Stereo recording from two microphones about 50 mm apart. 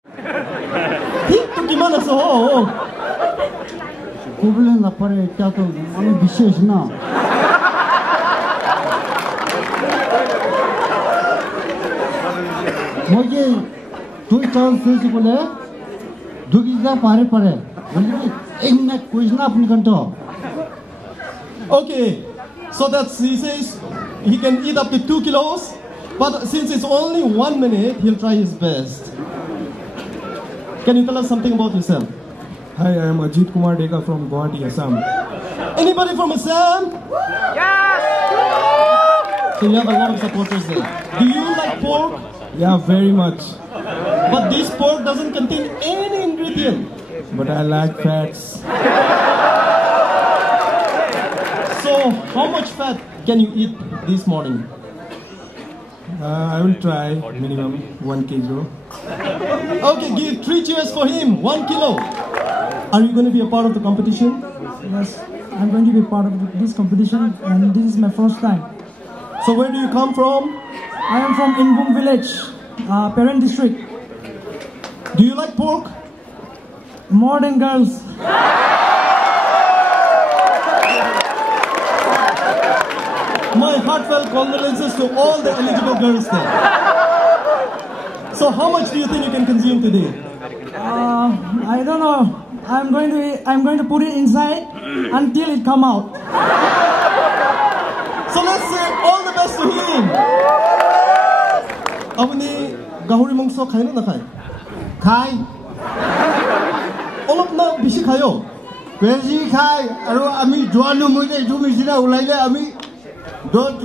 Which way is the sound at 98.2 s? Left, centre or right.
Right.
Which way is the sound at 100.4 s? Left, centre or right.
Left.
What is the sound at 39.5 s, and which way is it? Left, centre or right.
A man's voice, right.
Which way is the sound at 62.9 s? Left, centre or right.
Right.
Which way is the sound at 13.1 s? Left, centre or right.
Right.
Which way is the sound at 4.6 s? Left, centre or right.
Right.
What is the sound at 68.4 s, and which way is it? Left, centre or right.
A man's voice, right.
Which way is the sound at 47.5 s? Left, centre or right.
Right.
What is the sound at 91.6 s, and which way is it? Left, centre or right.
A man's voice, right.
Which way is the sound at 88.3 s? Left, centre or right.
Right.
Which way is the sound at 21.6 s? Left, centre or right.
Right.